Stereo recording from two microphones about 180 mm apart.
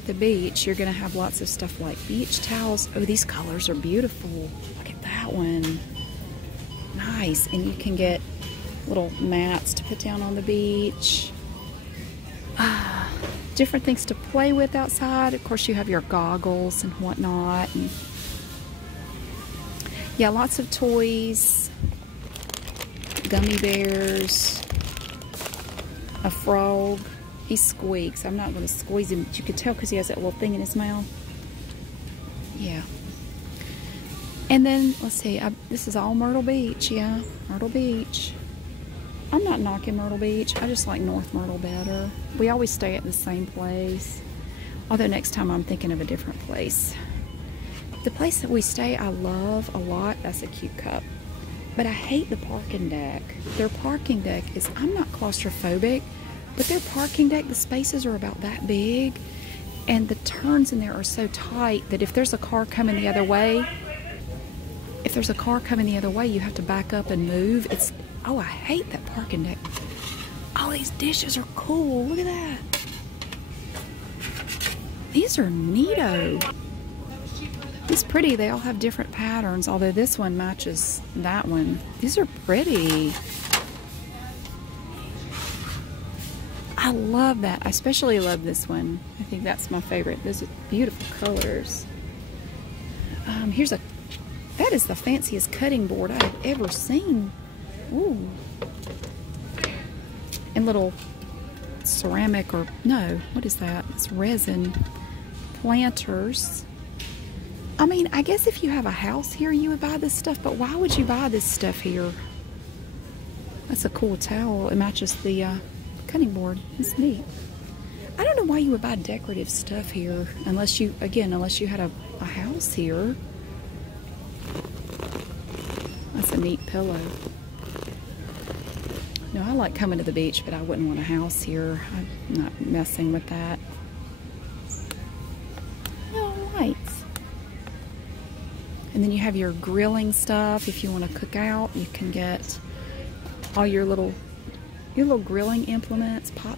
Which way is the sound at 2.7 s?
55° left (ahead or behind).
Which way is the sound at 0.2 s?
55° left (ahead or behind).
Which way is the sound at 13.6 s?
55° left (ahead or behind).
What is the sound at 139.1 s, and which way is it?
Speech, 55° left (ahead or behind).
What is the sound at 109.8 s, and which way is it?
A woman's voice, 55° left (ahead or behind).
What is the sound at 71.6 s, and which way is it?
Speech, 40° left (ahead or behind).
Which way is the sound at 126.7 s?
65° left (ahead or behind).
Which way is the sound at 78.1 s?
55° left (ahead or behind).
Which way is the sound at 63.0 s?
65° left (ahead or behind).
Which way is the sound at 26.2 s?
50° left (ahead or behind).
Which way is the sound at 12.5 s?
55° left (ahead or behind).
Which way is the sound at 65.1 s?
65° left (ahead or behind).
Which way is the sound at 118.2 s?
55° left (ahead or behind).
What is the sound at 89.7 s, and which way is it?
Speech, 45° left (ahead or behind).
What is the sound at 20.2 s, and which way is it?
A woman's voice, 55° left (ahead or behind).